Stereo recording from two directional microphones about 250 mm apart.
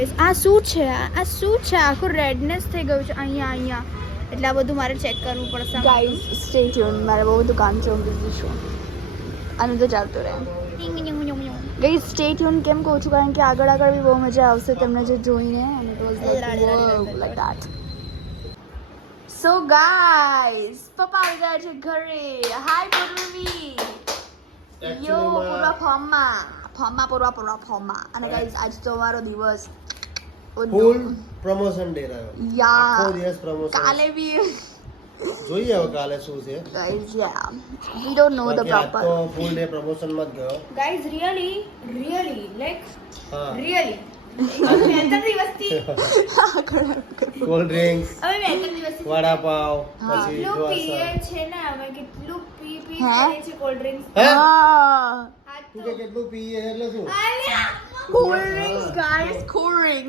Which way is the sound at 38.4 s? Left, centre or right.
Centre.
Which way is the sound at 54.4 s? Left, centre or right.
Centre.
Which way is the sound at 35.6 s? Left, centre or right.
Centre.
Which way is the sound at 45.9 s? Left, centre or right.
Centre.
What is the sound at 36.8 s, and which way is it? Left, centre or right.
A woman's voice, centre.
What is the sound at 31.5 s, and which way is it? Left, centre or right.
A child's voice, centre.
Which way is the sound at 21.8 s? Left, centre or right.
Centre.